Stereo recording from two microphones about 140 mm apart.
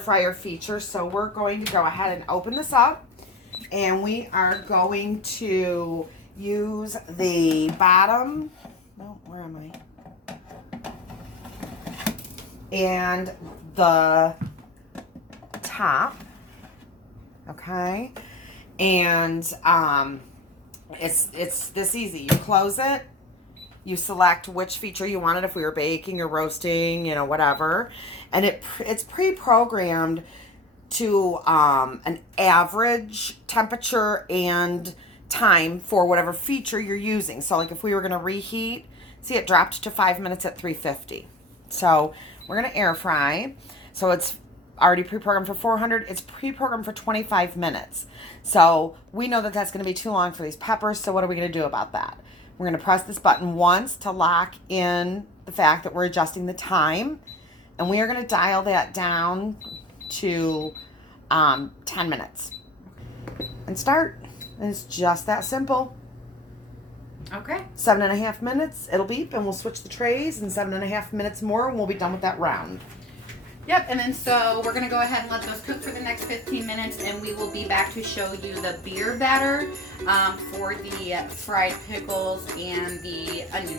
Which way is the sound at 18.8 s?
60° left (ahead or behind).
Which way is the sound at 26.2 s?
20° left (ahead or behind).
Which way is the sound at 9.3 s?
45° left (ahead or behind).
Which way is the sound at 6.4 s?
30° left (ahead or behind).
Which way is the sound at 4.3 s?
90° left.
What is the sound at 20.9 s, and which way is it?
A woman's voice, 50° left (ahead or behind).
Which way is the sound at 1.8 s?
40° left (ahead or behind).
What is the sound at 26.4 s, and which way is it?
Speech, 45° left (ahead or behind).